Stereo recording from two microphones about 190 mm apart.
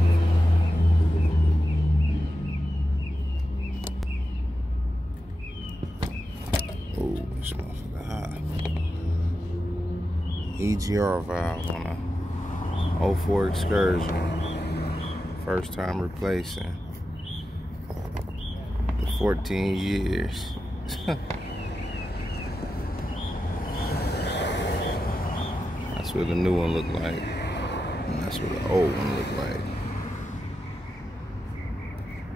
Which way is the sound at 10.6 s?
15° right (ahead or behind).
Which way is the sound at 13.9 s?
60° left (ahead or behind).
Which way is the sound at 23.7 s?
55° left (ahead or behind).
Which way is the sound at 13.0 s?
Centre (ahead or behind).